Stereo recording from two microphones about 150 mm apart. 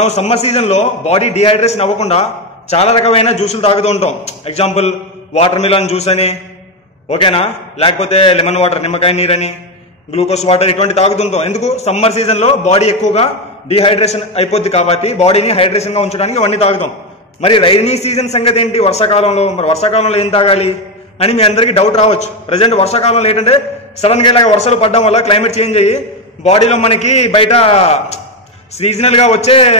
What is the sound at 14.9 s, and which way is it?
A man's voice, 45° left (ahead or behind).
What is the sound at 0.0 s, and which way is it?
A man's voice, 45° left (ahead or behind).